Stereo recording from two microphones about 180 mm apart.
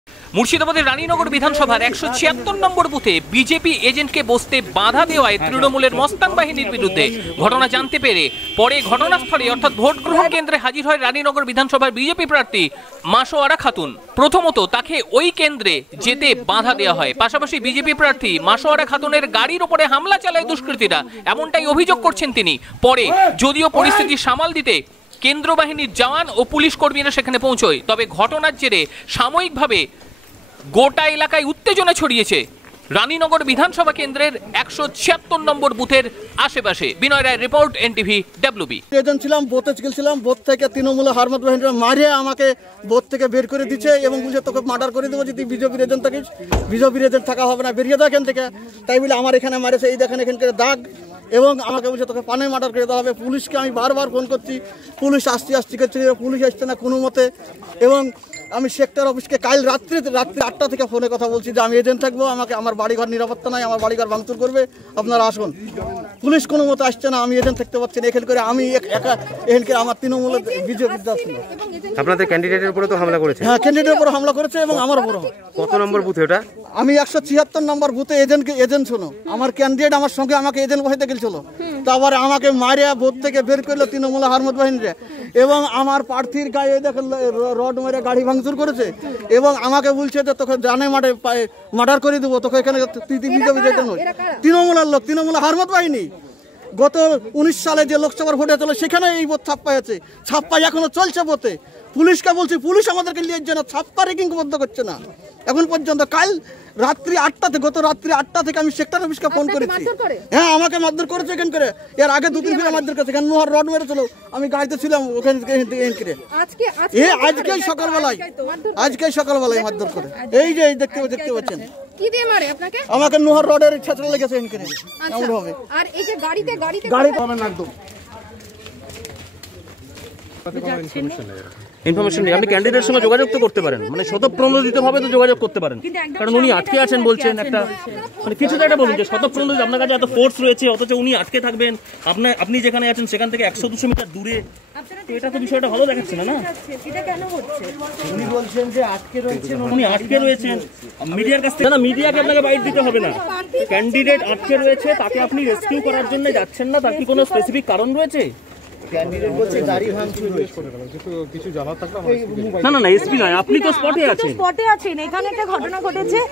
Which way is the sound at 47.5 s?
10° left (ahead or behind).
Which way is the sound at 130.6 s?
60° left (ahead or behind).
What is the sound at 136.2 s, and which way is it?
Speech, 25° left (ahead or behind).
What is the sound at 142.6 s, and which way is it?
Speech, 60° left (ahead or behind).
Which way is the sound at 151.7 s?
30° left (ahead or behind).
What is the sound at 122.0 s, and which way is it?
Speech, 65° right (ahead or behind).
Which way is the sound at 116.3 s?
55° right (ahead or behind).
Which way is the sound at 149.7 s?
50° left (ahead or behind).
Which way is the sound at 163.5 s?
40° left (ahead or behind).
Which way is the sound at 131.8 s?
20° left (ahead or behind).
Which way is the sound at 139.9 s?
45° left (ahead or behind).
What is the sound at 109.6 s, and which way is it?
Speech, 60° right (ahead or behind).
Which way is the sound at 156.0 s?
60° left (ahead or behind).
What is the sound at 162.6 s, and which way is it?
Speech, 15° left (ahead or behind).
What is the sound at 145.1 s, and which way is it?
Speech, 50° left (ahead or behind).